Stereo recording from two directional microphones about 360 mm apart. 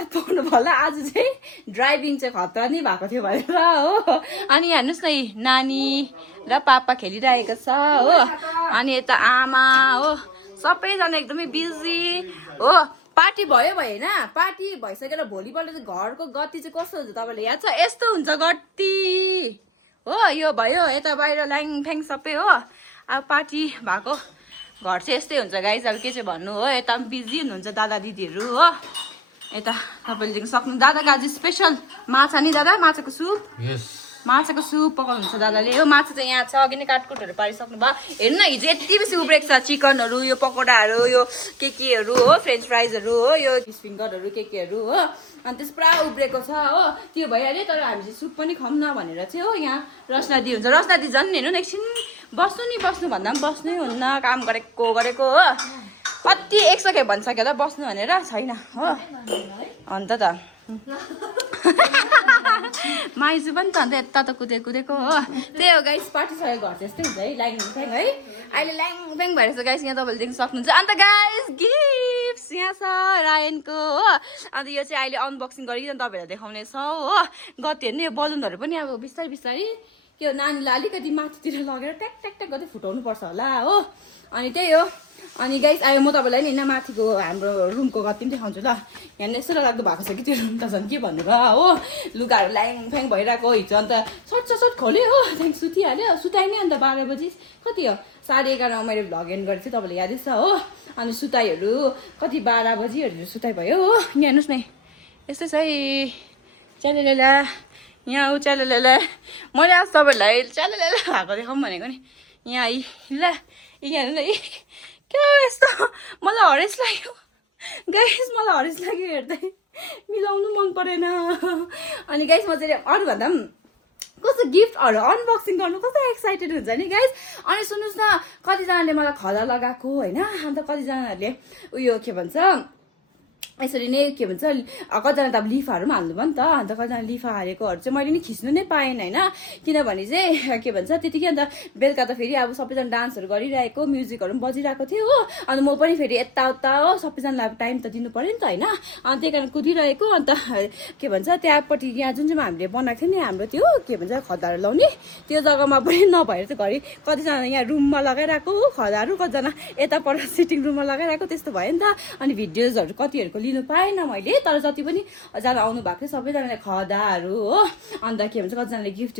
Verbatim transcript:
पाउनु होला आज चाहिँ ड्राइभिङ चाहिँ खतरा नै भएको थियो भनेर हो। अनि हेर्नुहोस् न नानी र पापा खेलिरहेको छ हो। अनि यता आमा हो सबैजना एकदमै बिजी हो। पार्टी भयो भयो होइन पार्टी भइसकेर भोलिपल्ट चाहिँ घरको गति चाहिँ कस्तो हुन्छ तपाईँले याद छ यस्तो हुन्छ गति हो। यो भयो यता बाहिर ल्याङ फ्याङ सबै हो। अब पार्टी भएको घर चाहिँ यस्तै हुन्छ गाइज। अब के चाहिँ भन्नु हो यता पनि बिजी हुनुहुन्छ दादा दिदीहरू हो। यता तपाईँले देख्न सक्नु दादाको आज स्पेसल माछा नि दादा माछाको सुप माछाको सुप पकाउनुहुन्छ दादाले हो। माछा चाहिँ यहाँ छ अघि नै काटकुटहरू पारिसक्नु भयो। हेर्नु न हिजो यति बेसी उब्रेको छ चिकनहरू यो पकौडाहरू यो के केहरू हो फ्रेन्च फ्राइजहरू हो यो फिस फिङ्गरहरू के केहरू हो। अनि त्यस पुरा उब्रेको छ हो। त्यो भइहाल्यो तर हामी चाहिँ सुप पनि खाऊँ न भनेर चाहिँ हो। यहाँ रचनादी हुन्छ रचनादी झन् हेर्नु न एकछिन बस्नु नि बस्नु भन्दा पनि बस्नै हुन्न काम गरेको गरेको हो। कति एक सौ खेप भनिसक्यो होला बस्नु भनेर छैन हो। अन्त त माइजू पनि त अन्त यता त कुदे कुदेको हो। त्यही हो गाइस पार्टी सकेको घर त्यस्तै हुन्छ है ल्याङ फ्याङ है। अहिले ल्याङ फ्याङ भएर छ गाइस यहाँ तपाईँले देख्न सक्नुहुन्छ। अन्त गाइस गिफ्ट्स यहाँ छ रायनको हो। अन्त यो चाहिँ अहिले अनबक्सिङ गरिकन तपाईँहरूलाई देखाउनेछौँ हो। गति हेर्नु यो बलुनहरू पनि अब बिस्तारै बिस्तारै के हो नानीलाई अलिकति माथितिर लगेर ट्याक ट्याक ट्याक गर्दै फुटाउनु पर्छ होला हो। अनि त्यही हो। अनि गाइस अब म तपाईँलाई नि माथिको हाम्रो रुमको गति पनि देखाउँछु ल। यहाँ यस्तो लाग्दो भएको छ कि त्यो रुम त झन् के भन्नु भयो हो। लुगाहरू ल्याङ फ्याङ भइरहेको हिजो अन्त सट सट खोल्यो हो त्यहाँदेखि सुतिहाल्यो सुताइ नै अन्त बाह्र बजी कति हो साढे एघारमा मैले भ्लग एन्ड गरेको थिएँ तपाईँलाई यादै छ हो। अनि सुताइहरू कति बाह्र बजीहरू सुताइ भयो हो। यहाँ हेर्नुहोस् न यस्तै छ है च्यालेला यहाँ ऊ च्यालेला मैले आज तपाईँहरूलाई च्यालेला भएको देखाउँ भनेको नि। यहाँ ल यहाँ हेर्नु न क्या यस्तो मलाई हरेस लाग्यो गाइस मलाई हरेस लाग्यो हेर्दै मिलाउनु मन परेन। अनि गाइस म चाहिँ अरूभन्दा पनि कस्तो गिफ्टहरू अनबक्सिङ गर्नु कस्तो एक्साइटेड हुन्छ नि गाइस। अनि सुन्नुहोस् न कतिजनाले मलाई खदा लगाएको होइन अन्त कतिजनाहरूले उयो के भन्छ यसरी नै के भन्छ कतिजना त अब लिफाहरू पनि हाल्नु भयो नि त। अन्त कतिजना लिफा हालेकोहरू चाहिँ मैले नि खिच्नु नै पाएन होइन किनभने चाहिँ के भन्छ त्यतिकै अन्त बेलुका त फेरि अब सबैजना डान्सहरू गरिरहेको म्युजिकहरू पनि बजिरहेको थियो हो। अनि म पनि फेरि यताउता हो सबैजनालाई अब टाइम त दिनु पऱ्यो नि त होइन। अनि त्यही कारण कुदिरहेको अन्त के भन्छ त्यहाँपट्टि यहाँ जुन चाहिँ हामीले बनाएको थियो नि हाम्रो त्यो के भन्छ खदाहरू लाउने त्यो जग्गामा पनि नभएर चाहिँ घरि कतिजना यहाँ रुममा लगाइरहेको हो खदाहरू कतिजना यता पर सिटिङ रुममा लगाइरहेको त्यस्तो भयो नि त। अनि भिडियोजहरू कतिहरूको लिनु पाएन मैले तर जति पनि जना आउनु भएको थियो सबैजनाले खदाहरू हो। अन्त के भन्छ कतिजनाले गिफ्ट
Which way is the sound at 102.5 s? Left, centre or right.
Left.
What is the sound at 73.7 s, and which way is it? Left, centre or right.
A woman's voice, centre.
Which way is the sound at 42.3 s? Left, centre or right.
Centre.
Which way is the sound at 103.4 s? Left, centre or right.
Centre.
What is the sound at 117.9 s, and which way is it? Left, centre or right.
A woman's voice, left.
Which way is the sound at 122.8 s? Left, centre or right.
Centre.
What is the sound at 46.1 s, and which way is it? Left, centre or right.
A woman's voice, centre.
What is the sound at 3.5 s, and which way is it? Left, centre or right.
A woman's voice, centre.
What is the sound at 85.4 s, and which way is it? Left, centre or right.
A woman's voice, centre.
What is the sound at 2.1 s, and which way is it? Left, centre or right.
A woman's voice, left.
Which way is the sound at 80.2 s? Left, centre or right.
Centre.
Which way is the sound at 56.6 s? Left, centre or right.
Centre.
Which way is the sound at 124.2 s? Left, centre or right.
Centre.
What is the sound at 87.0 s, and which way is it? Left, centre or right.
Speech, left.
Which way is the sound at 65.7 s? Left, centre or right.
Left.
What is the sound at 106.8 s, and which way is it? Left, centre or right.
A woman's voice, centre.